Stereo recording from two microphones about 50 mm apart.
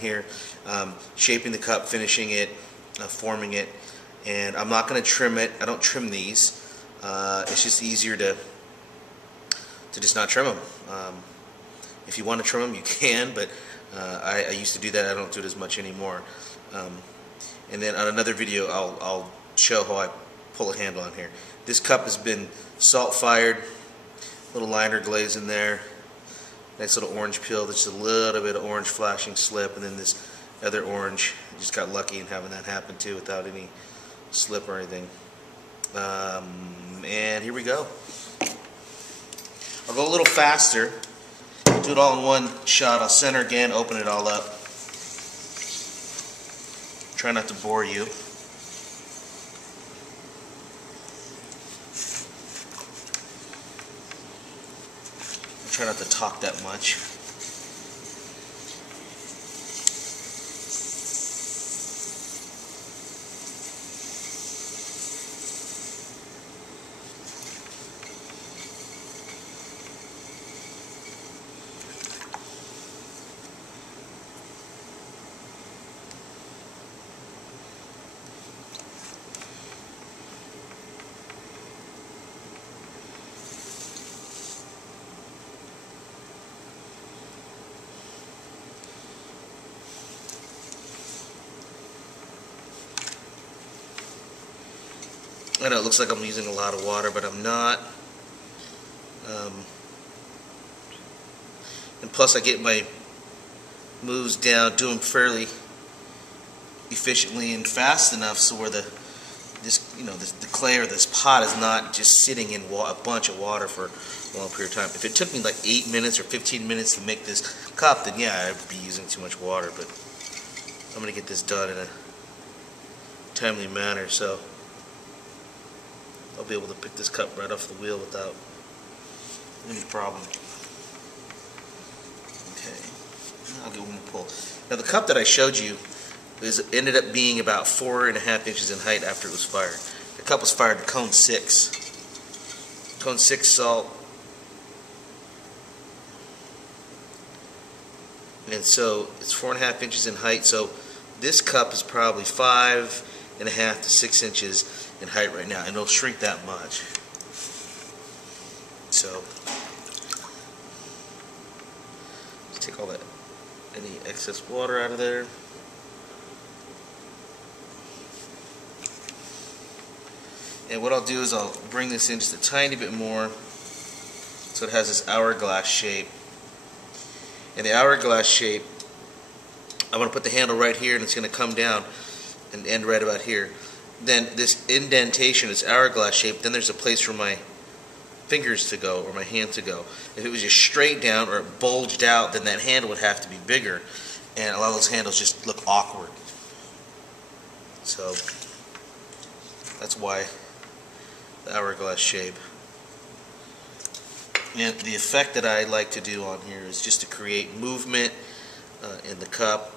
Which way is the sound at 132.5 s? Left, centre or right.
Centre.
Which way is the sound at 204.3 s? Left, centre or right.
Centre.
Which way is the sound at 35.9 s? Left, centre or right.
Centre.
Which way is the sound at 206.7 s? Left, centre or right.
Centre.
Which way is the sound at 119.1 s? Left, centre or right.
Centre.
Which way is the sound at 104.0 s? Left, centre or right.
Centre.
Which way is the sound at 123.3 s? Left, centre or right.
Centre.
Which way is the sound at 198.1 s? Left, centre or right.
Centre.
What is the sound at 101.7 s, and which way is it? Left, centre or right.
A man's voice, centre.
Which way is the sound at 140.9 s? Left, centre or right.
Centre.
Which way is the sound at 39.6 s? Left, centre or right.
Centre.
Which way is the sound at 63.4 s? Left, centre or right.
Centre.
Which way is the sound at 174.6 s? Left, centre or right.
Centre.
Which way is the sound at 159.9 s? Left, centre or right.
Centre.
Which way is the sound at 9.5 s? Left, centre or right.
Centre.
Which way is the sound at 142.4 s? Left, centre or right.
Centre.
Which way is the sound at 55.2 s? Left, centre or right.
Centre.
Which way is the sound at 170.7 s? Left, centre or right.
Centre.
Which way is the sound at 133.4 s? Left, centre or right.
Centre.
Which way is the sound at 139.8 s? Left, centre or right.
Centre.